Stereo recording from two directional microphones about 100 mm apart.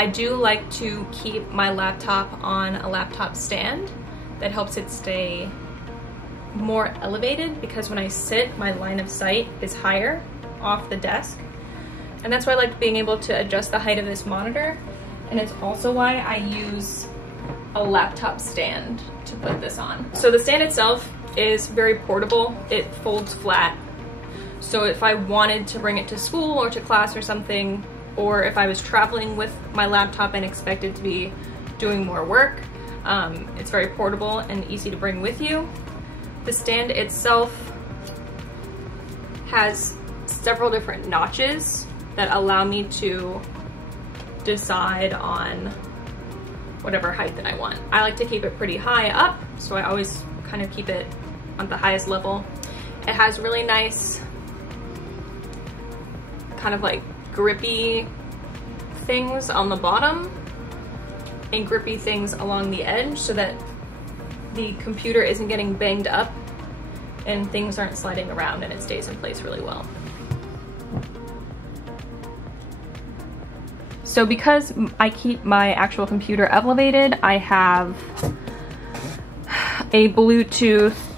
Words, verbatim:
I do like to keep my laptop on a laptop stand. That helps it stay more elevated because when I sit, my line of sight is higher off the desk. And that's why I like being able to adjust the height of this monitor. And it's also why I use a laptop stand to put this on. So the stand itself is very portable. It folds flat. So if I wanted to bring it to school or to class or something, or if I was traveling with my laptop and expected to be doing more work, um, it's very portable and easy to bring with you. The stand itself has several different notches that allow me to decide on whatever height that I want. I like to keep it pretty high up, so I always kind of keep it on the highest level. It has really nice kind of like grippy things on the bottom and grippy things along the edge so that the computer isn't getting banged up and things aren't sliding around and it stays in place really well. So because I keep my actual computer elevated, I have a Bluetooth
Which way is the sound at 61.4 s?
20° left (ahead or behind).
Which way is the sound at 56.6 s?
20° left (ahead or behind).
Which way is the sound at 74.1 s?
15° left (ahead or behind).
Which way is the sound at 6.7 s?
15° left (ahead or behind).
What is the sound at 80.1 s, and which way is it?
Speech, 15° right (ahead or behind).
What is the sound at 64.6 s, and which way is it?
A woman's voice, 20° left (ahead or behind).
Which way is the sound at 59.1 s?
15° left (ahead or behind).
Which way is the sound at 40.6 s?
20° left (ahead or behind).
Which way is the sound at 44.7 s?
20° left (ahead or behind).